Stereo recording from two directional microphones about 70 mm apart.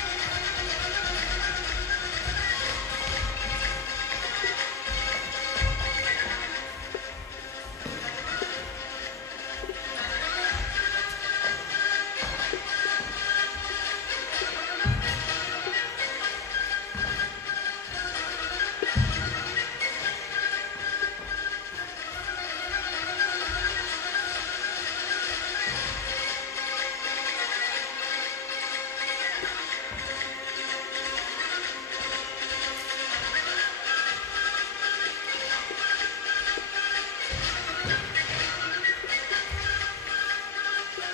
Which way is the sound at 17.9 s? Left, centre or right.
Left.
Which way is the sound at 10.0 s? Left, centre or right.
Left.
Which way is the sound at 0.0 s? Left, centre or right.
Left.